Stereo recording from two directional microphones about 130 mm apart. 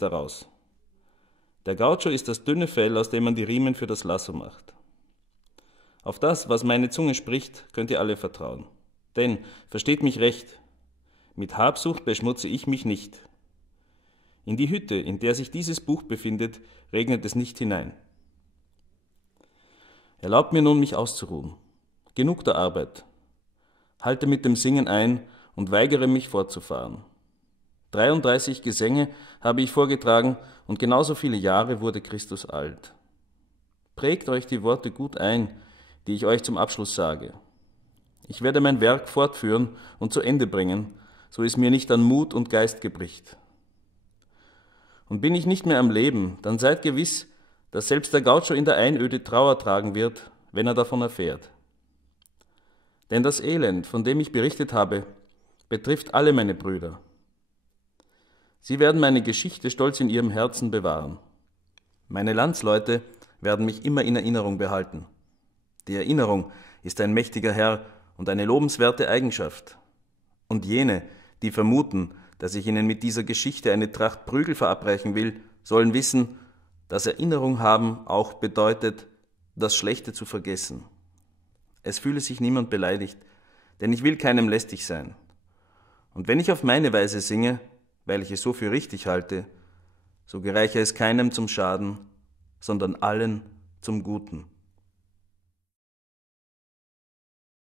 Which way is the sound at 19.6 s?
45° left (ahead or behind).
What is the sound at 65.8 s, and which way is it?
Speech, 25° left (ahead or behind).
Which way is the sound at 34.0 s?
35° left (ahead or behind).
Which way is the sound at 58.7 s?
35° left (ahead or behind).